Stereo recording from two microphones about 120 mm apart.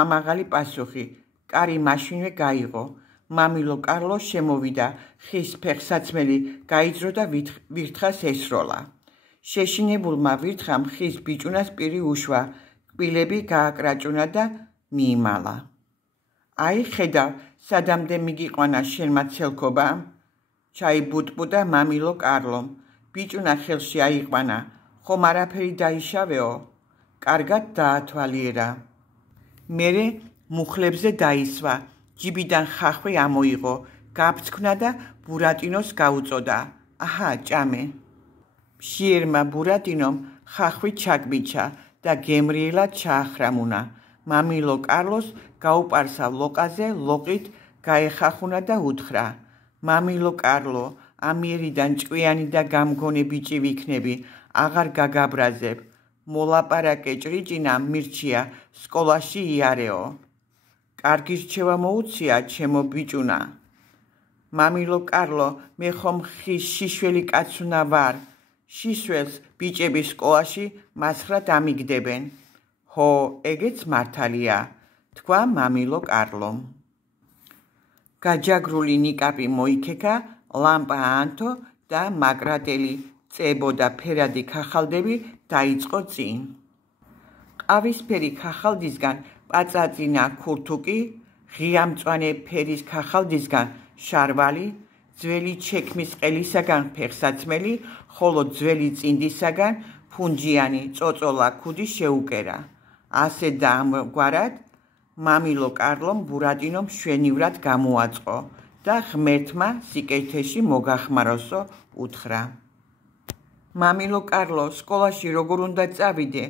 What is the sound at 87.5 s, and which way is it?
Speech, 15° right (ahead or behind).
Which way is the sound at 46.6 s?
15° right (ahead or behind).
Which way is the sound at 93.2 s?
15° right (ahead or behind).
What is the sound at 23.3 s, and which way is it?
Speech, 15° right (ahead or behind).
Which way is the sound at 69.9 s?
15° right (ahead or behind).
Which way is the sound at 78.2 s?
15° right (ahead or behind).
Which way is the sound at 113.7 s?
20° right (ahead or behind).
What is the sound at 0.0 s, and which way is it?
Speech, 15° right (ahead or behind).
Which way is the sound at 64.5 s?
15° right (ahead or behind).